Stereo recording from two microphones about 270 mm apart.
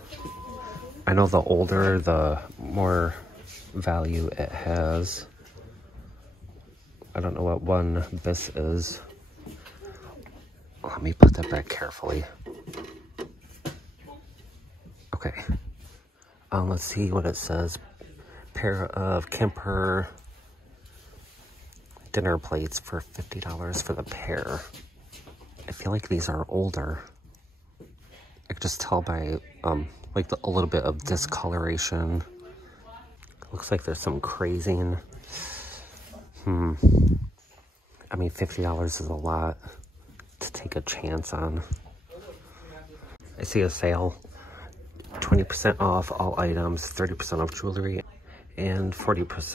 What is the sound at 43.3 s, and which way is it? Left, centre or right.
Speech, centre.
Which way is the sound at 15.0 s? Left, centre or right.
Centre.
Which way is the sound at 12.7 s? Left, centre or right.
Centre.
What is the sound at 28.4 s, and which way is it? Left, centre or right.
Speech, centre.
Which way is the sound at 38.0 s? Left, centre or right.
Centre.